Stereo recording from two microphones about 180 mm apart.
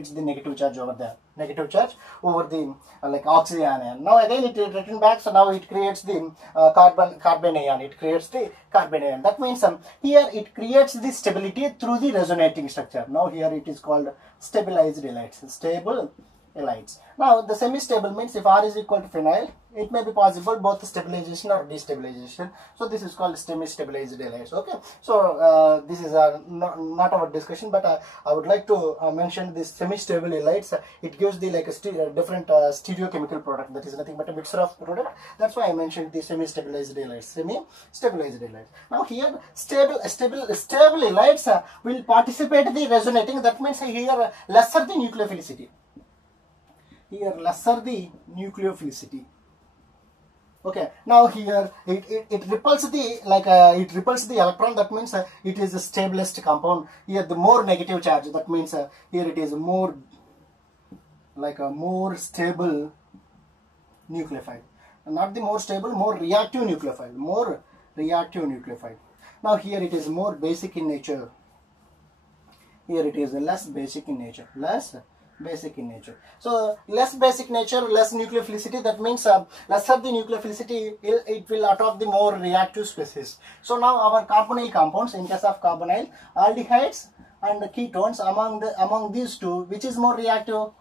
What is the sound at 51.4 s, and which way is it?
Speech, 15° right (ahead or behind).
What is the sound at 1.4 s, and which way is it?
Speech, 15° right (ahead or behind).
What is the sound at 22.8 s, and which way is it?
Speech, 10° right (ahead or behind).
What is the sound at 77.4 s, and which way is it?
Speech, 20° right (ahead or behind).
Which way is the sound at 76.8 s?
10° right (ahead or behind).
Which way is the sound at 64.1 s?
15° right (ahead or behind).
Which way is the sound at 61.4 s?
10° right (ahead or behind).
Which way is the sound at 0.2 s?
5° left (ahead or behind).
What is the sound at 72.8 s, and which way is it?
Speech, 10° right (ahead or behind).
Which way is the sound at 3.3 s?
Centre (ahead or behind).